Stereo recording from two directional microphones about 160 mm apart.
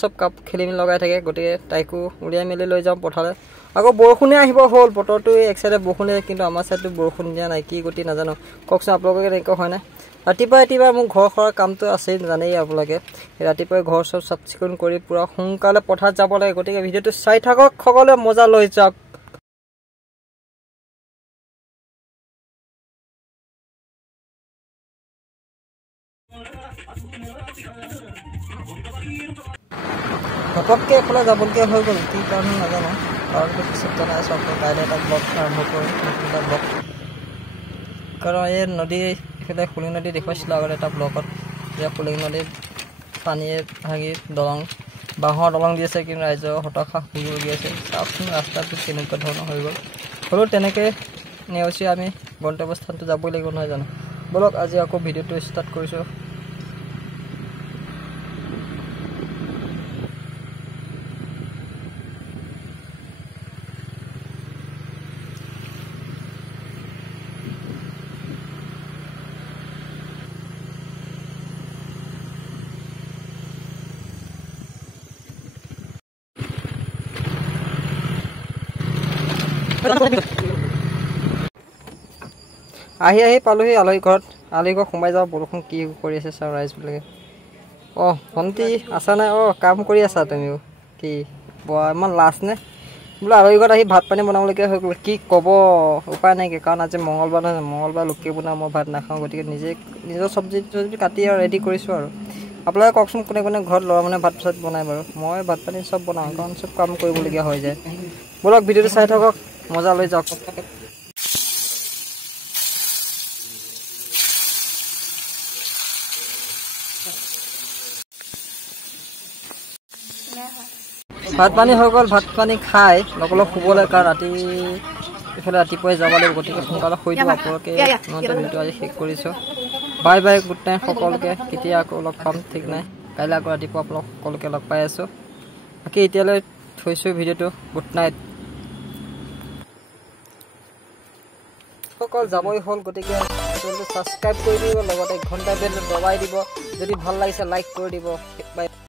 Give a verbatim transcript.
सब काप खेली मिल लगाय থাকে গটি তাইকো উড়িয়া মেলি লৈ যাম পথালে আকৌ বৰখুনে আহিব হল বতৰটো এক সাইডে বৰখুনে কিন্তু আমাৰ সাইডটো বৰখুন দিয়া নাই কি গটি নাজানো ককছ আপোনালোকে এনেকৈ হয় না ৰাতিপুৱা ৰাতিপুৱা মোৰ ঘৰ খৰ কামটো আছে জানেই আপোনালোকে ৰাতিপুৱা ঘৰ সব সাফচিকুন কৰি পুৰা সোনকালে পথাৰ যাব লাগে গটিকে ভিডিওটো চাই থাকক সকলোৱে মজা লৈ যাওক হপককে এফালে যাবলকে হৈ গ'ল কি কাৰণ নাজানো কাৰণ পিছত জনাই সব কাইলে এটা ব্লগ আৰম্ভ কৰি এটা ব্লগ কাৰণ এই নদী এফালে খুলিং নদী দেখুৱাইছিল আগতে এটা ব্লগত যে খুলিং নদী পানীয়ে ভাঙি দলং বাঁহৰ দলং দি আছে কিন্তু ৰাইজৰ হতাশা হৈ গৈছে চাওকচোন ৰাস্তাটো কেনেকুৱা ধৰণৰ হৈ গ'ল হলো তেনেকৈ নেওচি আমি গন্তব্যস্থানটো যাবই লাগিব নহয় জানো বলক আজি আকৌ ভিডিওটো ষ্টাৰ্ট কৰিছোঁ আহি আহি পালোহি আলহী ঘৰত আলহী ঘৰত সোমাই যাওঁ বৰষুণ কি কৰি আছে চাও ৰাইজবিলাকে অ ভণ্টি আছা নাই অ কাম কৰি আছা তুমিও কি বৰ ইমান লাজ নে বোলে আলহী ঘৰত আহি ভাত পানী বনাবলগীয়া হৈ গ'ল কি ক'ব উপায় নাই কাৰণ আজি মঙ্গলবাৰ নহয় মঙ্গলবাৰ লোকে বনাওঁ মই ভাত নাখাওঁ গতিকে নিজে নিজৰ চব্জি চব্জি কাটি আৰু ৰেডি কৰিছোঁ আৰু আপোনালোকে কওকচোন কোনে কোনে ঘৰত ল'ৰা মানে ভাত চাত বনাই বাৰু মই ভাত পানী চব বনাওঁ কাৰণ চব কাম কৰিবলগীয়া হৈ যায় বলক ভিডিওটো চাই থাকক মজা লৈ যাওক ভাত পানী হৈ গ'ল ভাত পানী খাই লগ লগ শুবলৈ কাৰণ ৰাতি ইফালে ৰাতিপুৱাই যাব লাগিব গতিকে সোনকালে শুই দিওঁ আপোনালোকে ইমানতে ভিডিঅ'টো আজি শেষ কৰিছোঁ বাই বাই গুড নাইট সকলোকে কেতিয়া আকৌ লগ পাম ঠিক নাই কাইলৈ আকৌ ৰাতিপুৱা আপোনালোক সকলোকে লগ পাই আছোঁ বাকী এতিয়ালৈ থৈছোঁ ভিডিঅ'টো গুড নাইট সকল যাবই হ'ল গতিকে সাবস্ক্ৰাইব কৰি দিব লগতে ঘণ্টা বেল দবাই দিব যদি ভাল লাগিছে লাইক কৰি দিব বাই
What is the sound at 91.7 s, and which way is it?
Speech, 5° right (ahead or behind).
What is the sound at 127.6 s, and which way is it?
Speech, 15° right (ahead or behind).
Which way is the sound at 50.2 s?
10° right (ahead or behind).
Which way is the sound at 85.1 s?
5° right (ahead or behind).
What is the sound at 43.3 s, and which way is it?
Speech, 10° right (ahead or behind).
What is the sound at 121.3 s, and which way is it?
Speech, 15° right (ahead or behind).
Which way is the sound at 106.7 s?
Centre (ahead or behind).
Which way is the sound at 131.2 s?
10° right (ahead or behind).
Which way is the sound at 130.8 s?
20° right (ahead or behind).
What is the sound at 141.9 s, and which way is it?
Speech, 10° right (ahead or behind).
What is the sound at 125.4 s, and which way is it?
Speech, 15° right (ahead or behind).